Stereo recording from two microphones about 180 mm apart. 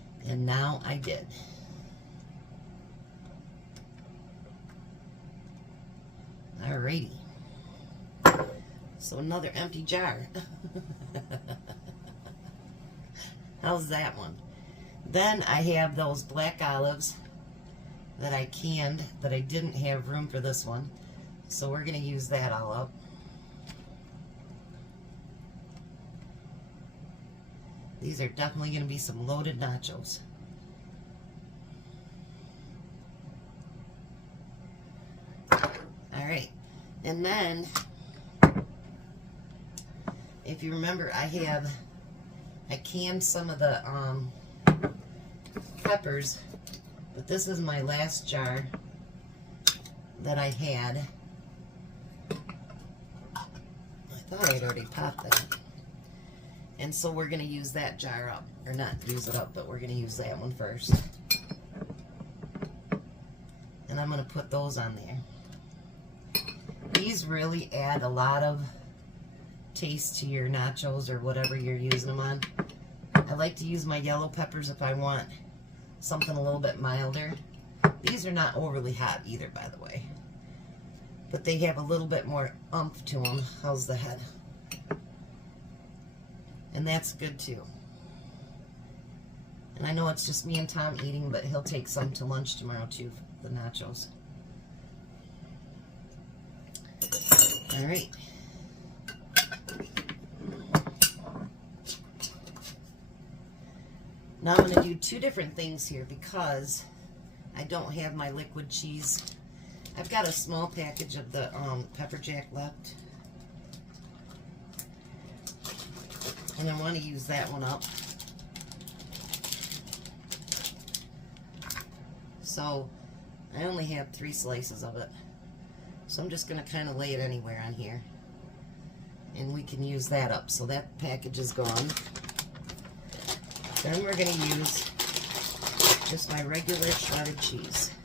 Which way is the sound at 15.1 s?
35° left (ahead or behind).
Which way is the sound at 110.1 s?
40° left (ahead or behind).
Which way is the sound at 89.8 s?
40° left (ahead or behind).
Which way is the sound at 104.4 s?
35° left (ahead or behind).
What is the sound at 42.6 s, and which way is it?
Speech, 40° left (ahead or behind).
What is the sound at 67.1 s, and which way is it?
Speech, 35° left (ahead or behind).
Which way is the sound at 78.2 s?
35° left (ahead or behind).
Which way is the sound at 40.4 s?
40° left (ahead or behind).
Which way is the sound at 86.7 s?
40° left (ahead or behind).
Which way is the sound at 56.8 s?
45° left (ahead or behind).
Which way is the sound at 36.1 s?
40° left (ahead or behind).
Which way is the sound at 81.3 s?
40° left (ahead or behind).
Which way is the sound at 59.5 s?
40° left (ahead or behind).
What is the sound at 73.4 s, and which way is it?
Speech, 35° left (ahead or behind).